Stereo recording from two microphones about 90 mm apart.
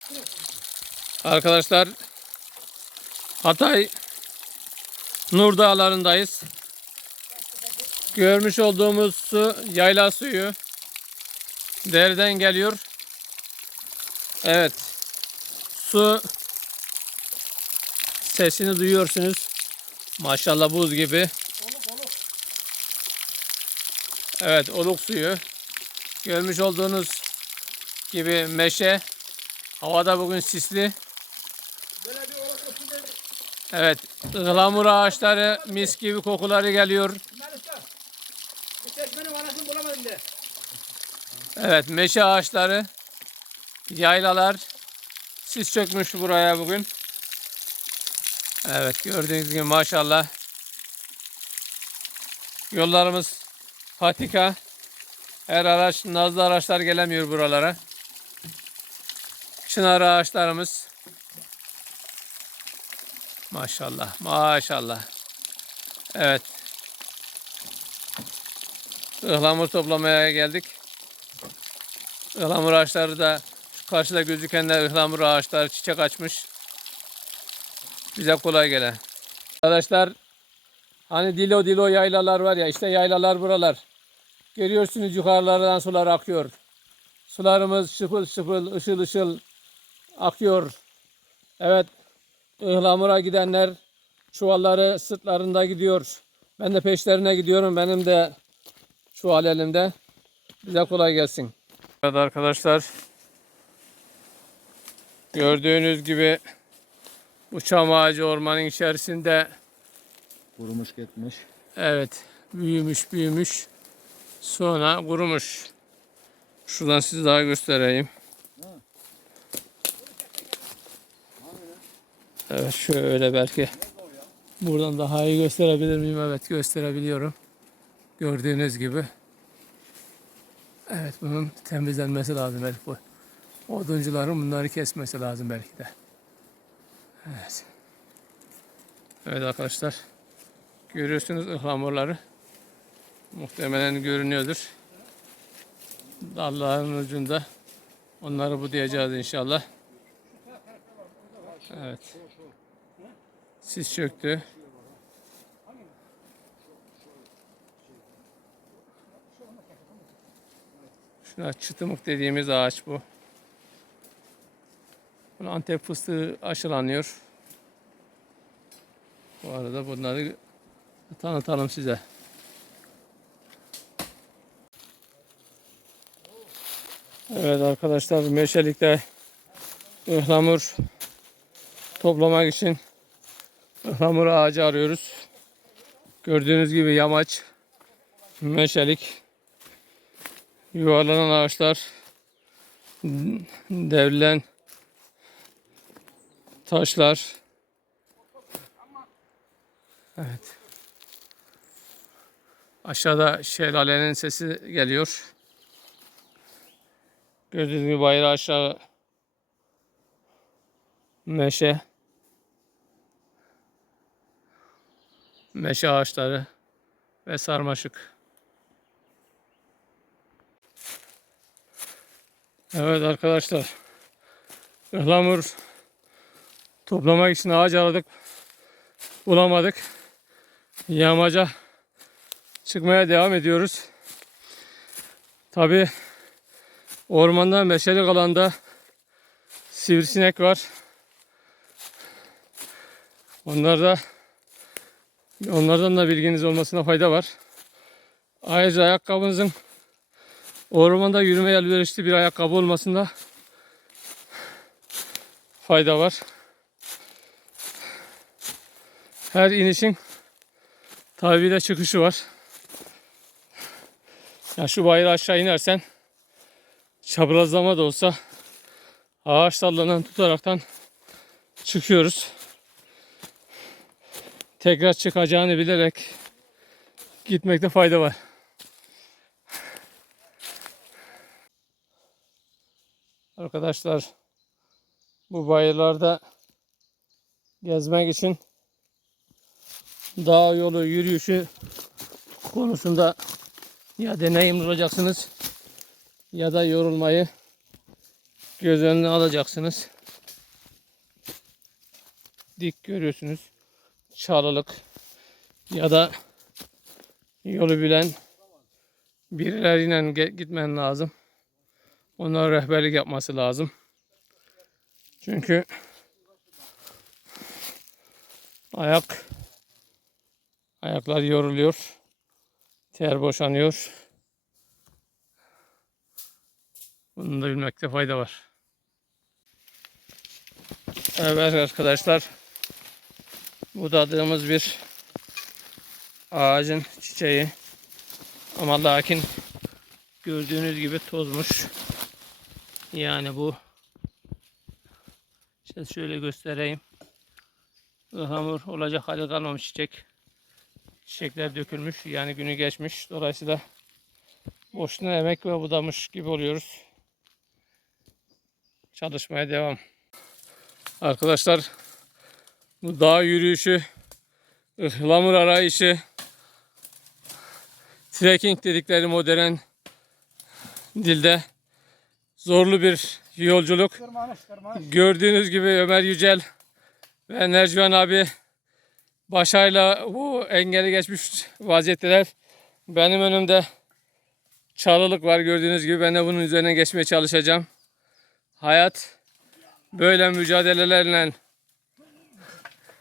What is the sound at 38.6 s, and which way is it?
Water, 55° left (ahead or behind).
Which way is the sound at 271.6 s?
85° right.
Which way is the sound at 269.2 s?
30° right (ahead or behind).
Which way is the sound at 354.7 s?
25° right (ahead or behind).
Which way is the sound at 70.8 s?
70° left (ahead or behind).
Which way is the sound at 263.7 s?
25° right (ahead or behind).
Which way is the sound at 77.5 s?
70° left (ahead or behind).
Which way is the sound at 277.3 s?
60° right (ahead or behind).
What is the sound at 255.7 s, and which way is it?
Speech, 35° right (ahead or behind).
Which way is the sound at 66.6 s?
85° left.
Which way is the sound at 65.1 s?
65° left (ahead or behind).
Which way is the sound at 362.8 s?
10° right (ahead or behind).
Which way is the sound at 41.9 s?
5° right (ahead or behind).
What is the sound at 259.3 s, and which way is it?
Speech, 40° right (ahead or behind).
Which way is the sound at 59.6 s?
20° right (ahead or behind).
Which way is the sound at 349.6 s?
15° right (ahead or behind).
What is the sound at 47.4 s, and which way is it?
Water, 40° right (ahead or behind).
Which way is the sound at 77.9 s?
70° left (ahead or behind).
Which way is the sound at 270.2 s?
75° right (ahead or behind).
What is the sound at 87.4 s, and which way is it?
Speech, 60° right (ahead or behind).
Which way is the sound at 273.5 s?
90° right.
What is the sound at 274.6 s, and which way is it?
Speech, 65° right (ahead or behind).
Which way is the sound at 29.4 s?
15° left (ahead or behind).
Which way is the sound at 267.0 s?
30° right (ahead or behind).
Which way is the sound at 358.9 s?
15° right (ahead or behind).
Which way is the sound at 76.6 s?
70° left (ahead or behind).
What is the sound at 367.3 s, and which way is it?
Speech, 5° left (ahead or behind).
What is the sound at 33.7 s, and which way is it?
Speech, 5° right (ahead or behind).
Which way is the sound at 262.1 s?
45° right (ahead or behind).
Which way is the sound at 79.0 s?
75° left (ahead or behind).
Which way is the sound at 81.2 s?
70° right (ahead or behind).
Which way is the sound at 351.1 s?
25° right (ahead or behind).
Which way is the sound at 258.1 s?
5° right (ahead or behind).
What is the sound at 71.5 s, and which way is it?
Water, 85° left.